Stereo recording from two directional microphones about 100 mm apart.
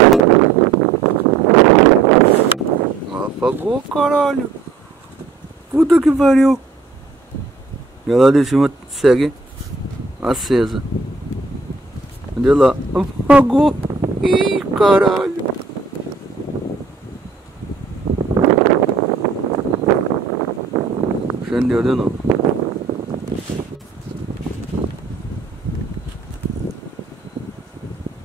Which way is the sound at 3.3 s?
20° right (ahead or behind).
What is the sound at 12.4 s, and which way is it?
Speech, 5° right (ahead or behind).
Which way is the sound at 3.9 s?
5° right (ahead or behind).